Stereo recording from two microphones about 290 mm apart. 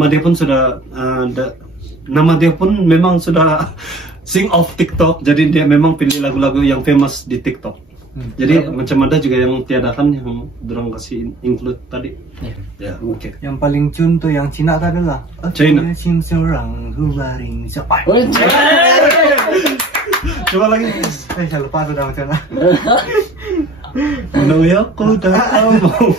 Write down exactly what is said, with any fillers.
Nama dia pun sudah uh, da, nama dia pun memang sudah sing of TikTok, jadi dia memang pilih lagu-lagu yang famous di TikTok. Hmm. Jadi ya, macam ada juga yang tiadakan yang dorang kasih include tadi. Ya, ya oke. Okay. Yang paling cun tuh yang Cina tadi lah. China. Coba lagi. Eh, saya lupa sudah macam mana. Mana ya kau dah mau.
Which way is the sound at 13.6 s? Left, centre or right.
Centre.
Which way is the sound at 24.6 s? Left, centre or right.
Centre.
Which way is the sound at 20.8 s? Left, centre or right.
Centre.